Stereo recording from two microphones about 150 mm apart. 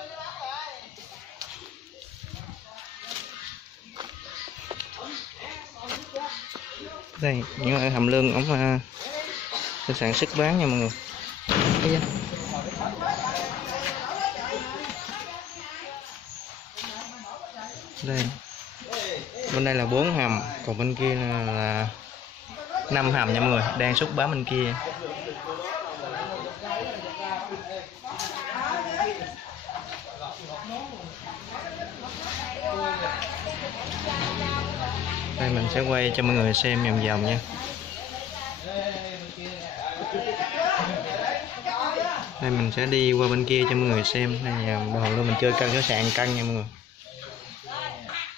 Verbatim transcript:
Đây những hầm lương ổng uh, sản xuất bán nha mọi người. Đây đây bên đây là bốn hầm, còn bên kia là năm hầm nha mọi người, đang xuất bán bên kia. Đây mình sẽ quay cho mọi người xem vòng vòng nha. Đây mình sẽ đi qua bên kia cho mọi người xem. Đây là đồ luôn, mình chơi cân số sàn cân nha mọi người.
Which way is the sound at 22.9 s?
10° right (ahead or behind).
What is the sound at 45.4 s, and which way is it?
Speech, 15° right (ahead or behind).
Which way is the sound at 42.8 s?
5° right (ahead or behind).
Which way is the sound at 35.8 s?
10° right (ahead or behind).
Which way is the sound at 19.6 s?
15° right (ahead or behind).